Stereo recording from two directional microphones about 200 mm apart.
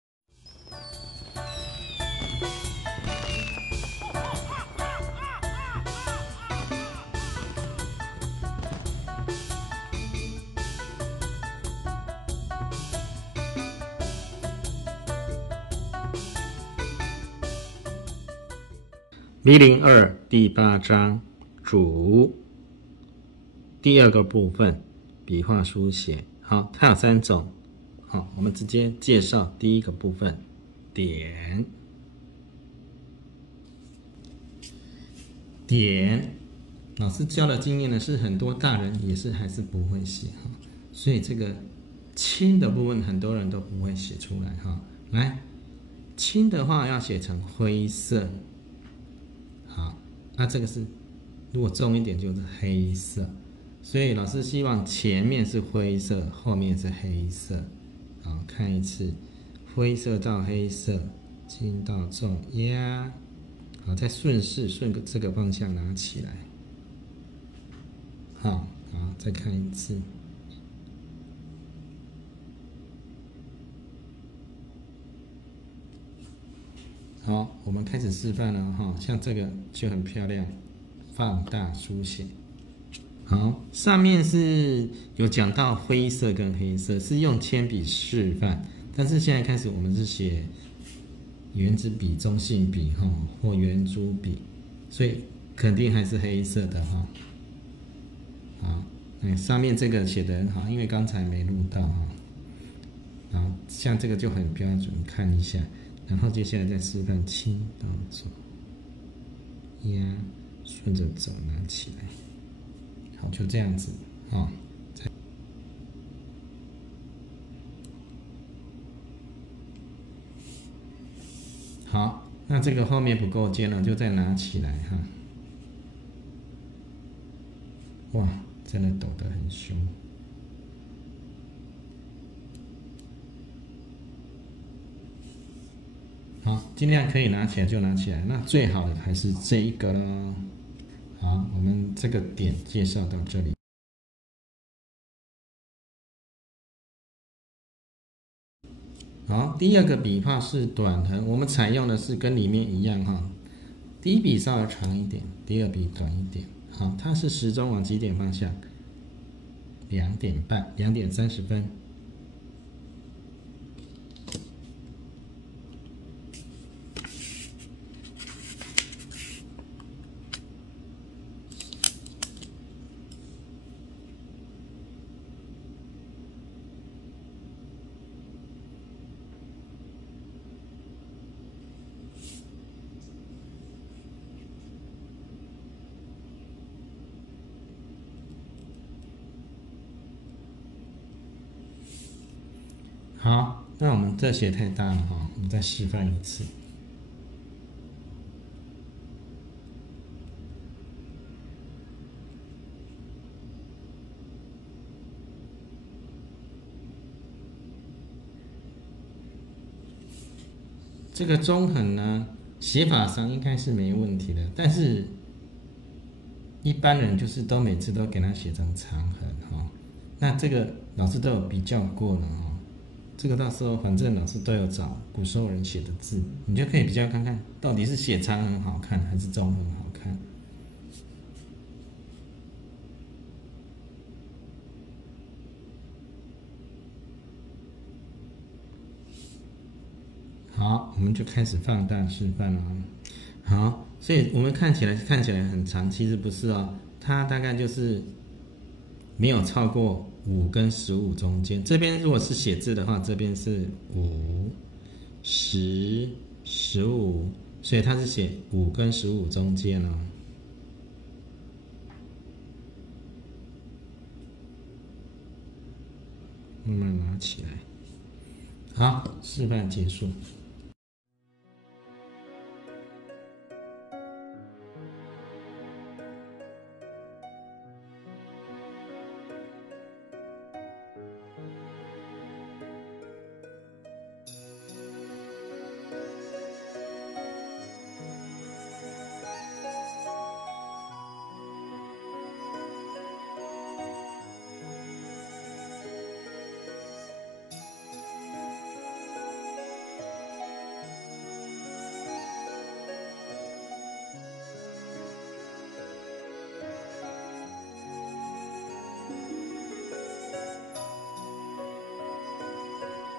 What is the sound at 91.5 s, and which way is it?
Speech, 65° right (ahead or behind).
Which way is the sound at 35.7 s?
65° right (ahead or behind).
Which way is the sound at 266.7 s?
60° right (ahead or behind).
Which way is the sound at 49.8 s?
60° right (ahead or behind).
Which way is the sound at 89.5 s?
60° right (ahead or behind).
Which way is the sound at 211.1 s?
60° right (ahead or behind).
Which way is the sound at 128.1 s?
55° right (ahead or behind).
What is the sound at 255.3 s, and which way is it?
Speech, 60° right (ahead or behind).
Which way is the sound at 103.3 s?
60° right (ahead or behind).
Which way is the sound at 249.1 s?
60° right (ahead or behind).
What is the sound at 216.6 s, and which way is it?
Speech, 60° right (ahead or behind).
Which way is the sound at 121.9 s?
60° right (ahead or behind).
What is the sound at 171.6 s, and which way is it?
Scissors, 5° right (ahead or behind).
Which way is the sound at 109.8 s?
60° right (ahead or behind).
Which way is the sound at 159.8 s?
55° right (ahead or behind).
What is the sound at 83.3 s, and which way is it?
Speech, 60° right (ahead or behind).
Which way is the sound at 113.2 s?
55° right (ahead or behind).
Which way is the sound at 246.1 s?
60° right (ahead or behind).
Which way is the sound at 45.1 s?
60° right (ahead or behind).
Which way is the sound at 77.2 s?
50° right (ahead or behind).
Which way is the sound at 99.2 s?
60° right (ahead or behind).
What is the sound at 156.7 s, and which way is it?
Speech, 60° right (ahead or behind).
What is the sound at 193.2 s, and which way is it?
Speech, 55° right (ahead or behind).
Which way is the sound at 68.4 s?
60° right (ahead or behind).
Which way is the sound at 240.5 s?
60° right (ahead or behind).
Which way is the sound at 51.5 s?
60° right (ahead or behind).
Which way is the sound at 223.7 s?
60° right (ahead or behind).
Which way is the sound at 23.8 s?
65° right (ahead or behind).